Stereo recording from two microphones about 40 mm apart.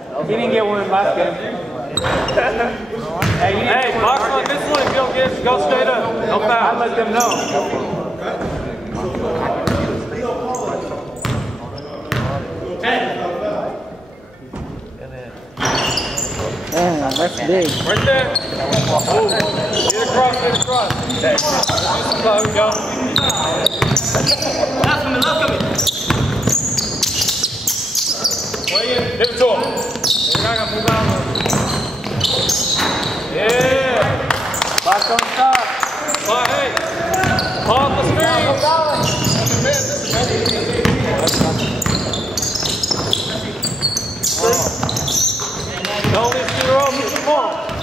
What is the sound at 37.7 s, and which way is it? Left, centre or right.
Basketball bounce, left.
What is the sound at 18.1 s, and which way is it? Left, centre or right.
Speech, centre.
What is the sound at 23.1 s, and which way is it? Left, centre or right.
Basketball bounce, centre.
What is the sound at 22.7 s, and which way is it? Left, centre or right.
Speech, centre.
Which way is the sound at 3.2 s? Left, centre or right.
Centre.